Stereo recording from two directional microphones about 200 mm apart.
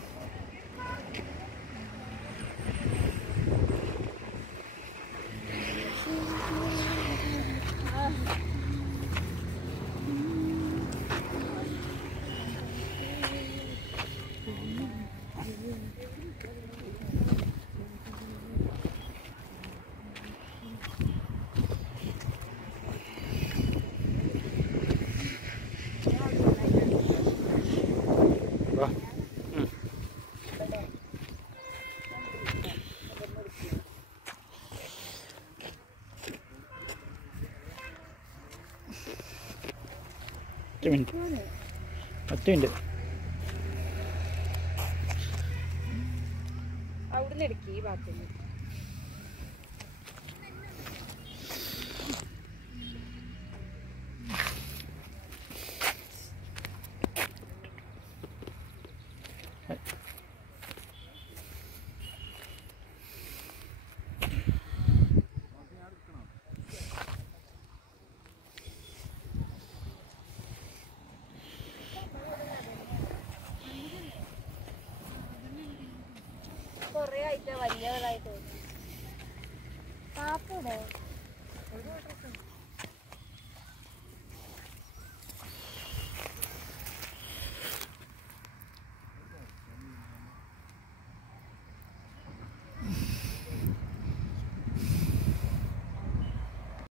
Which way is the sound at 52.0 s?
25° right (ahead or behind).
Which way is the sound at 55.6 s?
Centre (ahead or behind).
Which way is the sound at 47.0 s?
50° right (ahead or behind).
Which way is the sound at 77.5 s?
5° right (ahead or behind).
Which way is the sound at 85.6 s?
5° left (ahead or behind).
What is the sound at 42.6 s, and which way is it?
Speech, 10° right (ahead or behind).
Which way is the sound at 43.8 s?
50° right (ahead or behind).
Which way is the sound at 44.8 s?
5° right (ahead or behind).